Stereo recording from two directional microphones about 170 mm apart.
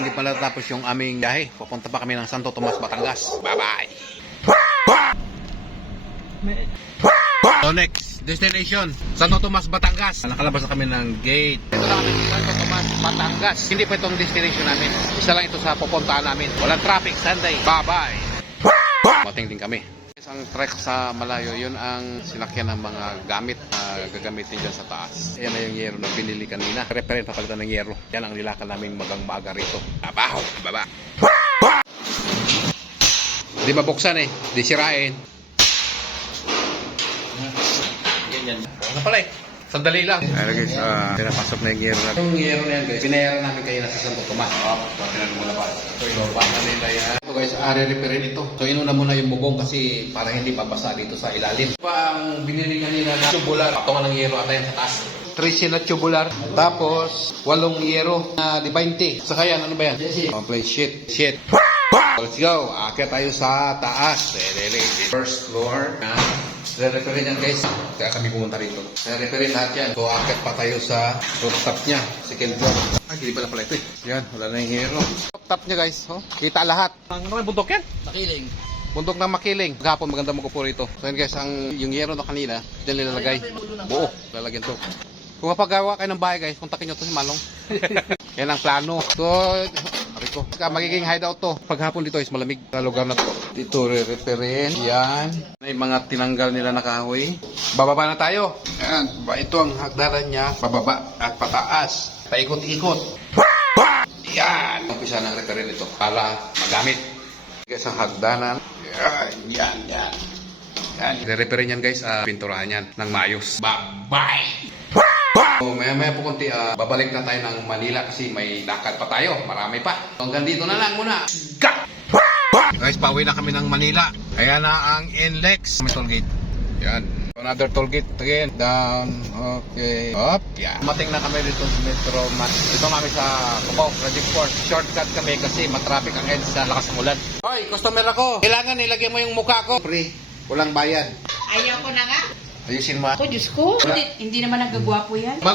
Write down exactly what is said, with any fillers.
Hindi pa natapos yung aming biyahe. Pupunta pa kami ng Santo Tomas, Batangas. Bye-bye! So next destination, Santo Tomas, Batangas. Nakalabas na kami ng gate. Ito na kami sa Santo Tomas, Batangas. Hindi pa itong destination namin. Isa lang ito sa pupuntaan namin. Walang traffic Sunday. Bye-bye! Mating din kami. Isang trek sa malayo, yun ang sinakyan ng mga gamit na gagamitin dyan sa taas. Yan na yung yero na binili kanina. Referent na palitan ng yero. Yan ang nilakad naming magang maaga rito. Abaho! Baba! Di mabuksan eh. Di sirain. Yan yan. Ano pala eh. Sandali lang. Ayun guys, uh, pinapasok na yung yero natin. Yung yero na yan guys, pinayaran namin kayo na sa Santo Tomas. Oo, pagkinan mo na ba? So, inuupahan nila yan. Ito guys, ari-repair ito. So, inuna muna yung bubong kasi parang hindi babasa dito sa ilalim. Ito pa ang binili kanina na tubular. Patungan ng yero ata yan sa taas. trece na tubular. Tapos, walong yero na di twenty. Saka yan, ano ba yan? Complete sheet. Sheet. Let's go. Akit tayo sa taas. First floor. Re-referin yan guys. Kaya kami pumunta rito. Re-referin lahat yan. So, akit pa tayo sa rooftop niya. Second floor. Ay, hindi pala pala ito eh. Yan, wala na yung hero. Rooftop niya guys. Oh, kita lahat. Ano na bundok yan? Makiling. Bundok ng Makiling. Gapon, maganda mo ko po rito. So, yan guys, ang, yung hero na kanina, dyan nilalagay. Buo. Lalagyan to. Kung mapagawa kayo ng bahay guys, kontakin nyo to si Malong. Yan ang plano. So, ko. Magiging hideout to. Paghapon dito is malamig na lugar na to. Dito re-referin. Yan. May mga tinanggal nila na kahoy. Bababa na tayo. Yan. Ito ang hagdanan niya. Bababa at pataas. Paikot-ikot. Yan. Umpisa ng referin ito para magamit. Guys, ang hagdanan. Yan. Yan. Yan. Yan. Re-referin yan guys. Uh, pinturahan yan ng maayos. Bye-bye. So, maya maya po konti, uh, babalik na tayo ng Manila kasi may lakad pa tayo, marami pa. So, hanggang dito na lang muna. Ga! Guys, pauwi na kami ng Manila. Ayan na ang N L E X. May toll gate. Yan. Another toll gate again. Down. Okay. Up. Yan. Mating na kami dito sa Metro Mas. Dito kami sa Cubao, Project four. Shortcut kami kasi matraffic ang edge sa lakas ng ulan. Hoy, customer ako. Kailangan ilagay mo yung mukha ko. Free. Walang bayad. Ayaw ko na nga. Ayusin mo. Ako, Diyos ko. Hindi, hindi naman nagagwapo yan.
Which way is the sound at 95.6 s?
10° left (ahead or behind).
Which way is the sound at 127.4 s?
5° left (ahead or behind).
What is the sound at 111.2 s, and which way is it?
Speech, 5° left (ahead or behind).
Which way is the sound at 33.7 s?
5° left (ahead or behind).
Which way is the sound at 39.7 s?
10° right (ahead or behind).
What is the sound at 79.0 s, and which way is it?
A man's voice, centre (ahead or behind).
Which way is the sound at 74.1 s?
15° left (ahead or behind).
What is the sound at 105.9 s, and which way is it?
Speech, 5° left (ahead or behind).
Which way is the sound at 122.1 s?
20° right (ahead or behind).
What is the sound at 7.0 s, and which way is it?
Dog, 20° right (ahead or behind).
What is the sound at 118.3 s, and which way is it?
Speech, centre (ahead or behind).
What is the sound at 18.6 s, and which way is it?
Bow-wow, 20° right (ahead or behind).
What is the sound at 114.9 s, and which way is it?
Dog, 20° right (ahead or behind).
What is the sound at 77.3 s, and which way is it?
Speech, 5° right (ahead or behind).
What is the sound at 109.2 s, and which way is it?
Speech, 20° left (ahead or behind).